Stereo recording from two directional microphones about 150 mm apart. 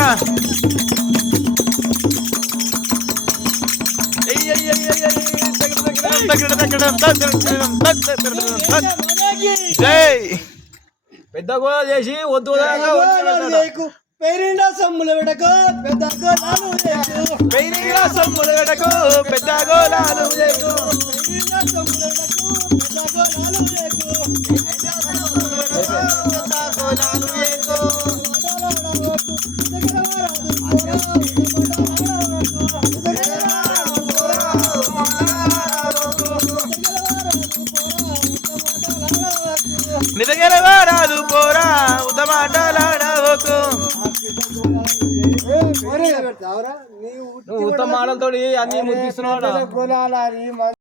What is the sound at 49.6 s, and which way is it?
Speech, 65° right (ahead or behind).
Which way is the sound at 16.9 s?
30° left (ahead or behind).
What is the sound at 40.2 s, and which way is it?
Music, 5° left (ahead or behind).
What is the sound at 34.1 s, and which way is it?
Music, 20° left (ahead or behind).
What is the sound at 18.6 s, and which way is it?
Music, 20° left (ahead or behind).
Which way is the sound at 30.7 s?
25° left (ahead or behind).